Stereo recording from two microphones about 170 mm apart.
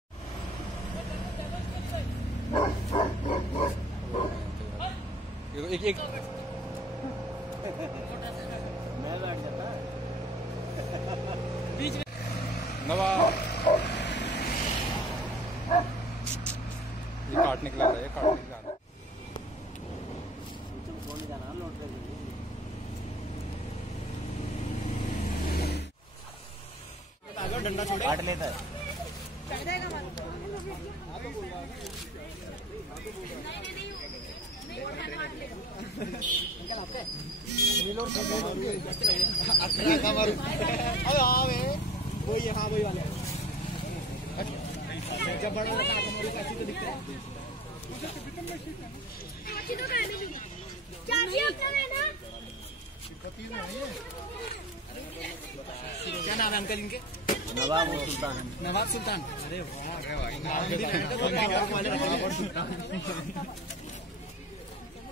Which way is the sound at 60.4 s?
50° left (ahead or behind).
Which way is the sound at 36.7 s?
35° left (ahead or behind).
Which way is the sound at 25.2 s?
60° left (ahead or behind).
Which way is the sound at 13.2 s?
75° left (ahead or behind).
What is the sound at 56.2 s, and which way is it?
Speech, 50° left (ahead or behind).